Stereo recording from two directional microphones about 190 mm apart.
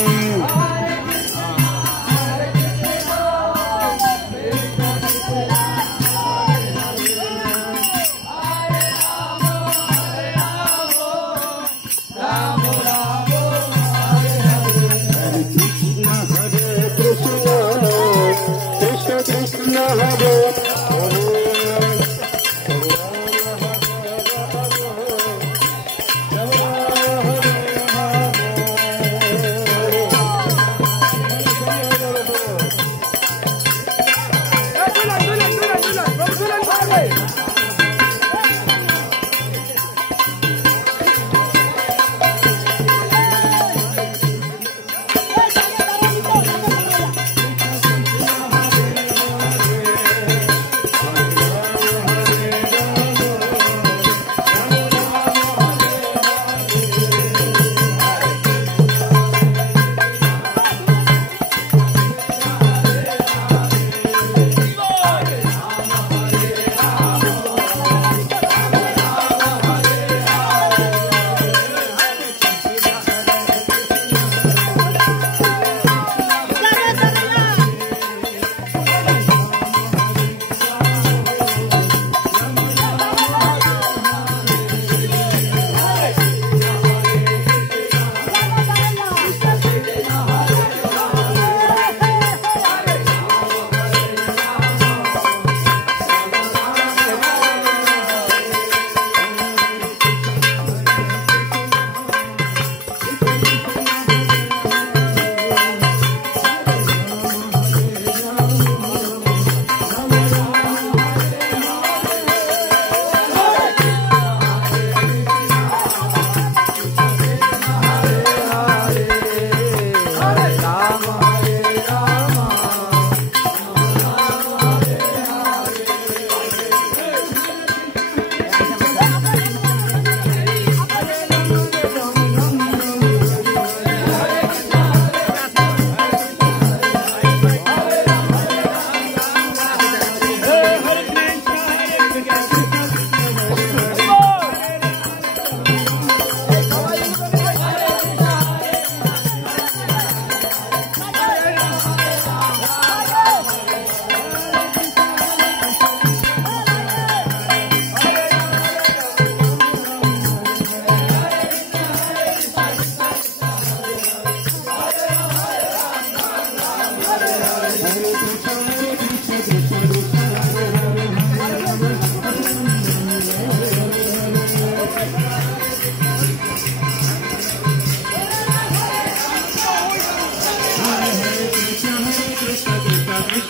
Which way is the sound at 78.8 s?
45° left (ahead or behind).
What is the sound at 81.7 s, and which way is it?
Music, 25° left (ahead or behind).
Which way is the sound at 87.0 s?
55° left (ahead or behind).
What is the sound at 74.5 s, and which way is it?
Music, 15° right (ahead or behind).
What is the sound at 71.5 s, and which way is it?
Music, 15° left (ahead or behind).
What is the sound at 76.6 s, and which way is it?
Music, 45° right (ahead or behind).